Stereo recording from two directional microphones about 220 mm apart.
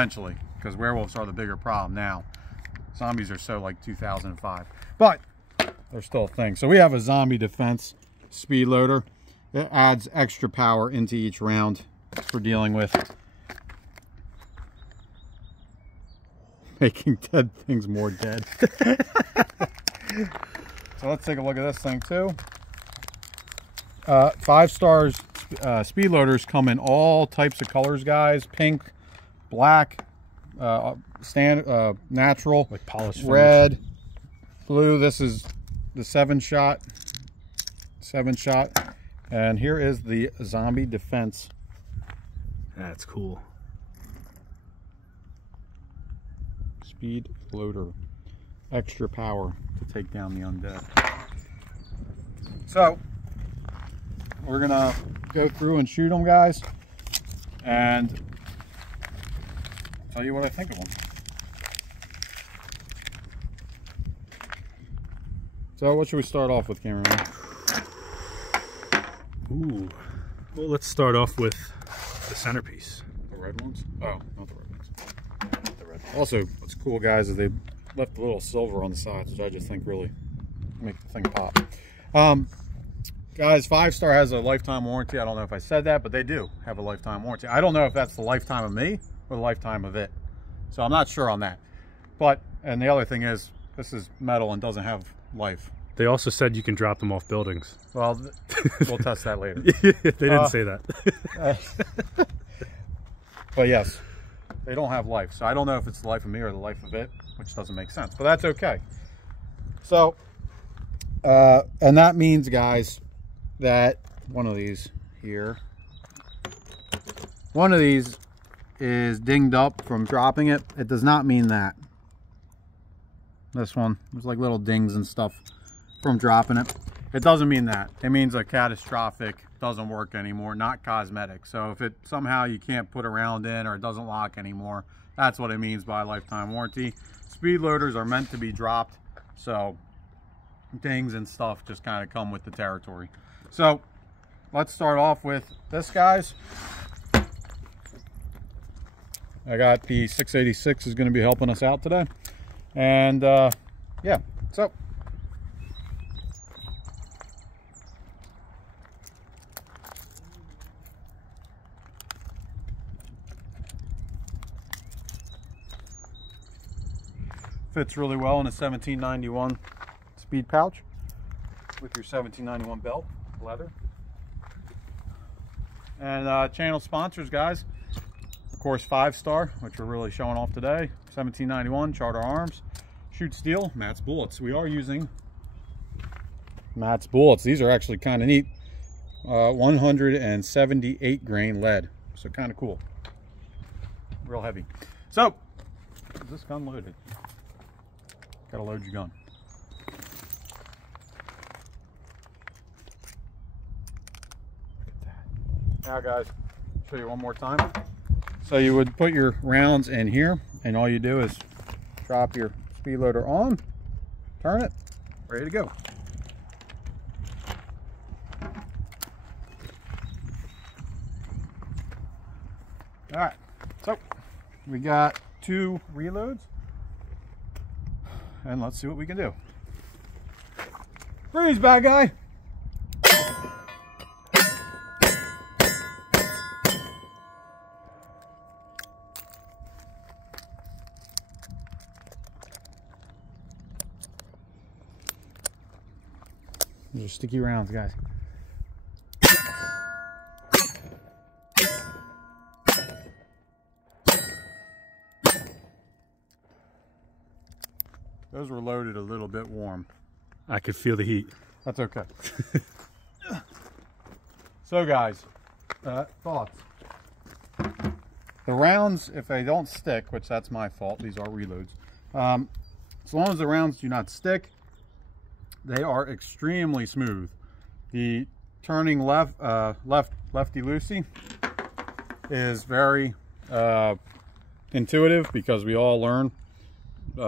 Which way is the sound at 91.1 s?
10° right (ahead or behind).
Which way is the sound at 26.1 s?
35° right (ahead or behind).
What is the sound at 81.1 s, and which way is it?
Speech, 40° right (ahead or behind).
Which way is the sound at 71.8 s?
15° right (ahead or behind).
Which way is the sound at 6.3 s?
45° right (ahead or behind).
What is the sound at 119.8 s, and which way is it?
Speech, 5° left (ahead or behind).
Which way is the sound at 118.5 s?
5° right (ahead or behind).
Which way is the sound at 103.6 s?
45° right (ahead or behind).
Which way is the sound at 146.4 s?
5° left (ahead or behind).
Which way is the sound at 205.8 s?
20° right (ahead or behind).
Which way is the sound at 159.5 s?
5° right (ahead or behind).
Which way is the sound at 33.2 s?
45° right (ahead or behind).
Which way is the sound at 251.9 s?
20° left (ahead or behind).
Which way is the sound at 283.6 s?
25° right (ahead or behind).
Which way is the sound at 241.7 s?
15° right (ahead or behind).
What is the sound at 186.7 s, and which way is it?
Speech, 20° right (ahead or behind).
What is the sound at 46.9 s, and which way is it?
Speech, 30° right (ahead or behind).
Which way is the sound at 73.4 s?
50° right (ahead or behind).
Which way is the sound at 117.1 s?
15° right (ahead or behind).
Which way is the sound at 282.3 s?
15° right (ahead or behind).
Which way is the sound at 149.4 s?
55° right (ahead or behind).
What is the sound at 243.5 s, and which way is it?
Keys jangling, 25° right (ahead or behind).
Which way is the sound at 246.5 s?
40° right (ahead or behind).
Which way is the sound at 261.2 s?
10° right (ahead or behind).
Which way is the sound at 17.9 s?
20° right (ahead or behind).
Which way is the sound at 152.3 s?
40° right (ahead or behind).